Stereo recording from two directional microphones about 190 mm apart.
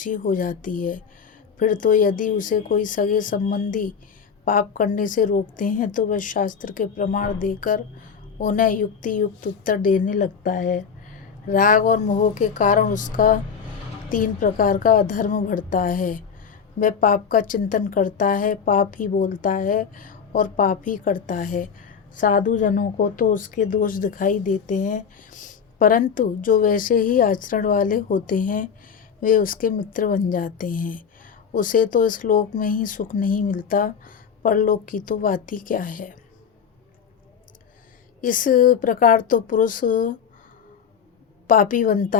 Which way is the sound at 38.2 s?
45° left (ahead or behind).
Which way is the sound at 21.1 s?
45° left (ahead or behind).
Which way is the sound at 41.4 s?
45° left (ahead or behind).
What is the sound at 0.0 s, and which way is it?
A woman's voice, 45° left (ahead or behind).